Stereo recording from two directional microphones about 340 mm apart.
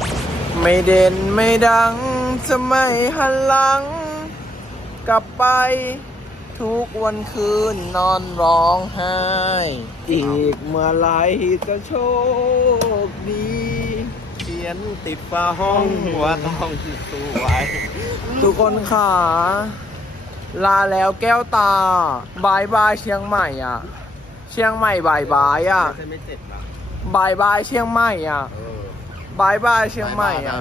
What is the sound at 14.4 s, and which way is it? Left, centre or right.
Speech, centre.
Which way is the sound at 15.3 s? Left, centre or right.
Centre.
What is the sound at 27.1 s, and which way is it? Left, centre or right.
Speech, centre.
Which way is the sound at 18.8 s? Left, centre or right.
Centre.